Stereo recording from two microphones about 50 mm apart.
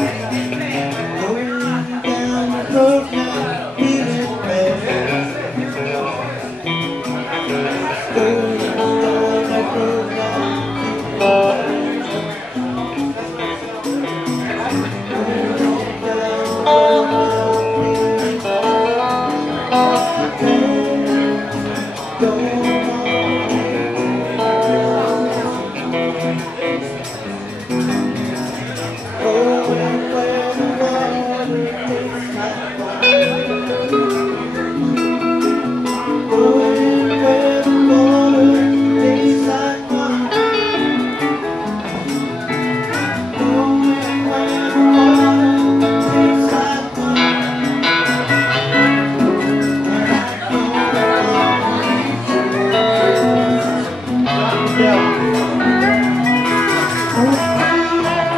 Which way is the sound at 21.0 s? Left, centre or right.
Centre.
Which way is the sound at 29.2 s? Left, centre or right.
Right.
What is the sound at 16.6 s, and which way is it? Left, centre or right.
Music, centre.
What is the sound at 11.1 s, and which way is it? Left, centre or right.
Music, centre.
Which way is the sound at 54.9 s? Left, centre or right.
Centre.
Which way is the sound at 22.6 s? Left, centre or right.
Centre.